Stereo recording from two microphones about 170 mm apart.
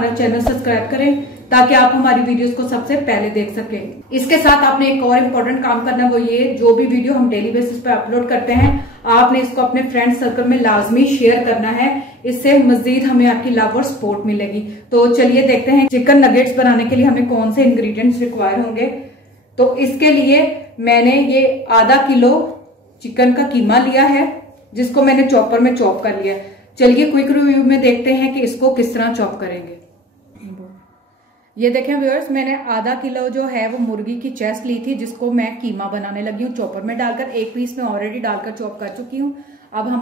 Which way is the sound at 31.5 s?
55° right (ahead or behind).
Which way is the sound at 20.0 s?
70° left (ahead or behind).